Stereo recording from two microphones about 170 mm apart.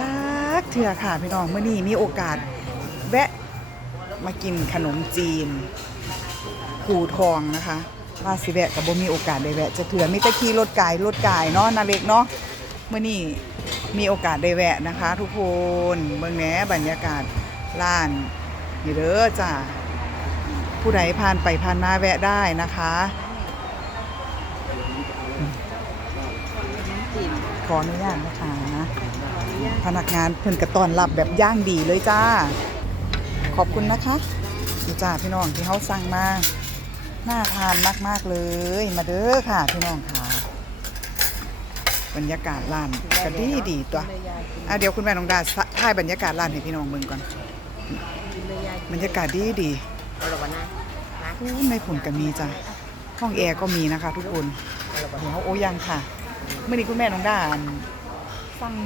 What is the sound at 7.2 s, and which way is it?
Speech, centre (ahead or behind).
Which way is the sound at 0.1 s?
5° right (ahead or behind).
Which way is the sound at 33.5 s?
35° right (ahead or behind).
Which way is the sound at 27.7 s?
Centre (ahead or behind).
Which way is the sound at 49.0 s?
Centre (ahead or behind).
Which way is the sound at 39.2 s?
20° right (ahead or behind).